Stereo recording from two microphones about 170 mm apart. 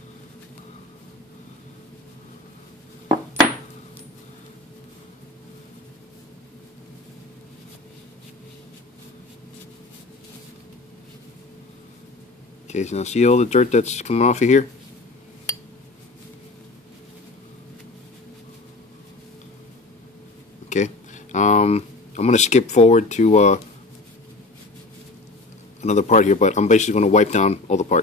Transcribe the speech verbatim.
Okay, so now see all the dirt that's coming off of here? Okay, um, I'm going to skip forward to uh, another part here, but I'm basically going to wipe down all the parts.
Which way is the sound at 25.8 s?
45° left (ahead or behind).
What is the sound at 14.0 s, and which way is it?
Speech, 40° left (ahead or behind).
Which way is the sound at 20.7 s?
45° left (ahead or behind).